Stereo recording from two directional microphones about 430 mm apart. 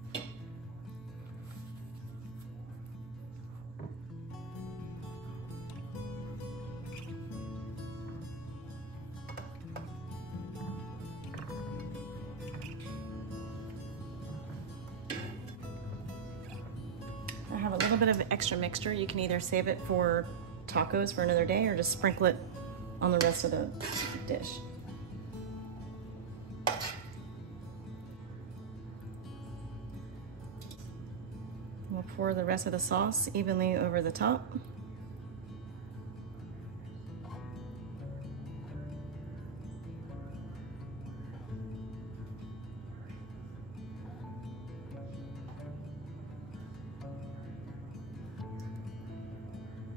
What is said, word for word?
I have a little bit of extra mixture. You can either save it for tacos for another day or just sprinkle it on the rest of the dish. We'll pour the rest of the sauce evenly over the top.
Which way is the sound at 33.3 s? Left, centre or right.
Right.